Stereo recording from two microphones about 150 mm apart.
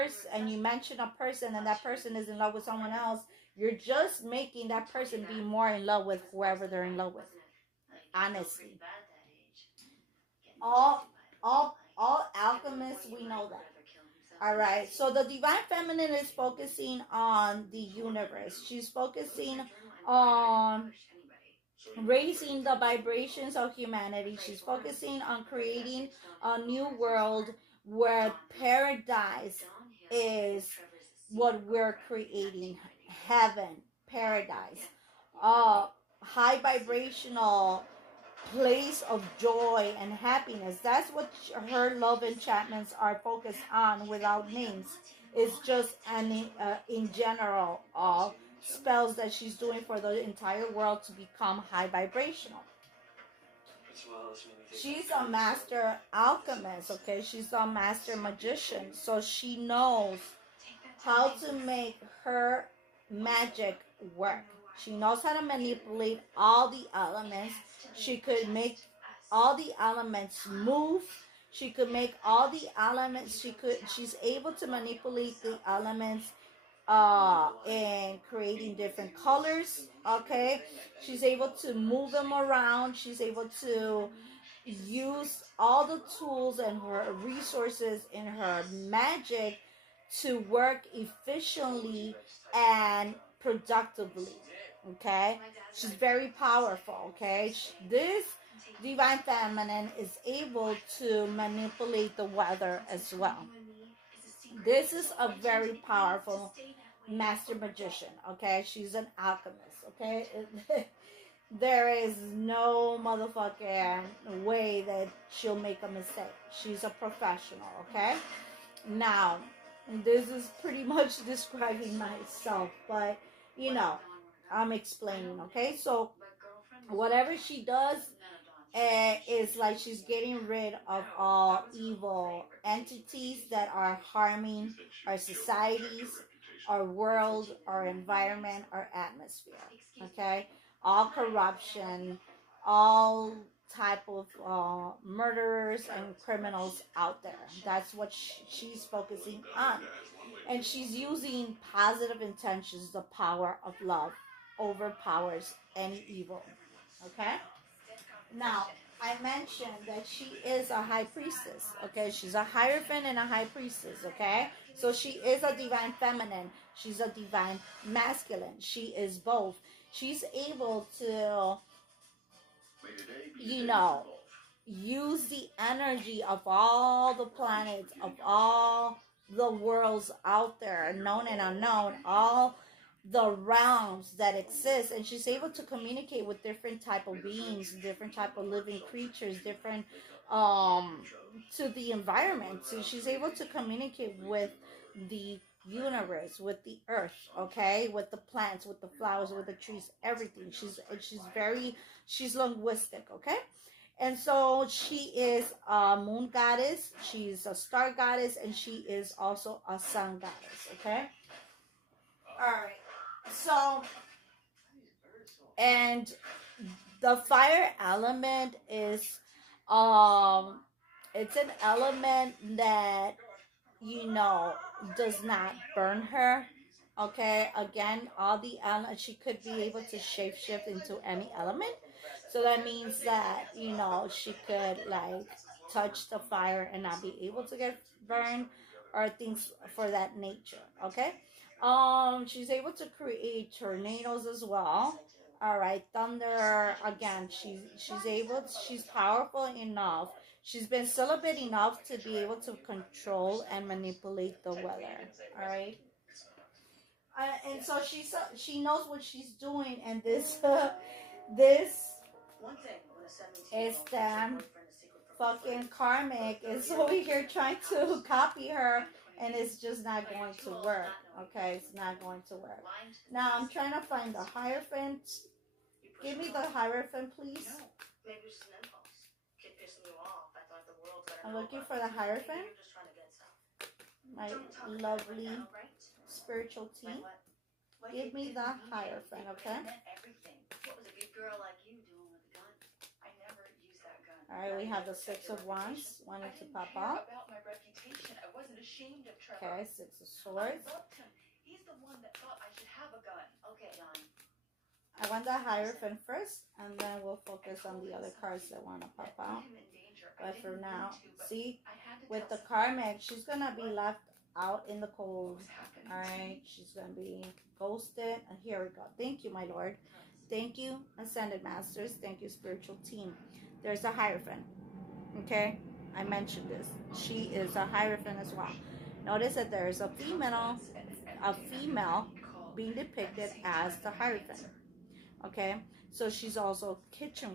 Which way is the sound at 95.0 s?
25° right (ahead or behind).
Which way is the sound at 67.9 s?
30° right (ahead or behind).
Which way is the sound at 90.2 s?
25° right (ahead or behind).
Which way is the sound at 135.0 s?
25° right (ahead or behind).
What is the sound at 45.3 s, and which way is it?
A woman's voice, 25° right (ahead or behind).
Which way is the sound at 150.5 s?
30° right (ahead or behind).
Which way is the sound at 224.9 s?
30° right (ahead or behind).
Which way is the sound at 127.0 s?
25° right (ahead or behind).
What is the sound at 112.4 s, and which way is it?
Speech, 25° right (ahead or behind).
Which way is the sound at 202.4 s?
25° right (ahead or behind).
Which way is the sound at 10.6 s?
30° right (ahead or behind).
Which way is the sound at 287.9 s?
25° right (ahead or behind).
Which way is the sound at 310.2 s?
25° right (ahead or behind).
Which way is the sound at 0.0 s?
30° right (ahead or behind).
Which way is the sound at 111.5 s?
30° right (ahead or behind).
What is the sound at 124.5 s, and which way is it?
Speech, 25° right (ahead or behind).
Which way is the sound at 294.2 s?
25° right (ahead or behind).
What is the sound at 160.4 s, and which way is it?
A woman's voice, 30° right (ahead or behind).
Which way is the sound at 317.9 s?
25° right (ahead or behind).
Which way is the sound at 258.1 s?
30° right (ahead or behind).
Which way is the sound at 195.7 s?
30° right (ahead or behind).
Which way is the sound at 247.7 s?
25° right (ahead or behind).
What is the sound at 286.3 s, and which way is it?
A woman's voice, 25° right (ahead or behind).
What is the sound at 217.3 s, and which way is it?
Speech, 30° right (ahead or behind).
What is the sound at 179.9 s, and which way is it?
A woman's voice, 25° right (ahead or behind).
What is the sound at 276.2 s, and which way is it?
A woman's voice, 30° right (ahead or behind).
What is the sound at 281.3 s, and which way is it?
A woman's voice, 25° right (ahead or behind).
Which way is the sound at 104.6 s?
25° right (ahead or behind).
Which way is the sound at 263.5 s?
25° right (ahead or behind).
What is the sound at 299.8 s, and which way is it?
A woman's voice, 25° right (ahead or behind).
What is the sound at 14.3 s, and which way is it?
A woman's voice, 30° right (ahead or behind).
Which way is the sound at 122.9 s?
25° right (ahead or behind).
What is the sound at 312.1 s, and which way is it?
A woman's voice, 25° right (ahead or behind).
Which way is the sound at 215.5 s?
25° right (ahead or behind).